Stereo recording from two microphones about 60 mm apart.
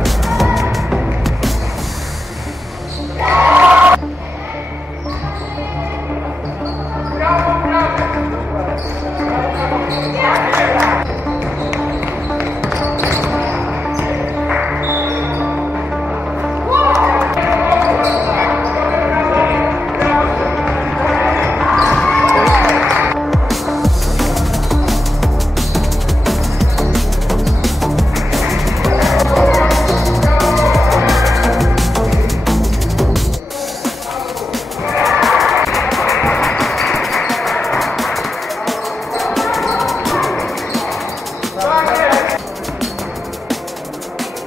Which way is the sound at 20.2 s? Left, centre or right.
Centre.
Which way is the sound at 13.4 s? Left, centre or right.
Right.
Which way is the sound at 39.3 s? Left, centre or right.
Centre.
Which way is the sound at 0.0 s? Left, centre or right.
Centre.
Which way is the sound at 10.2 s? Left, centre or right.
Right.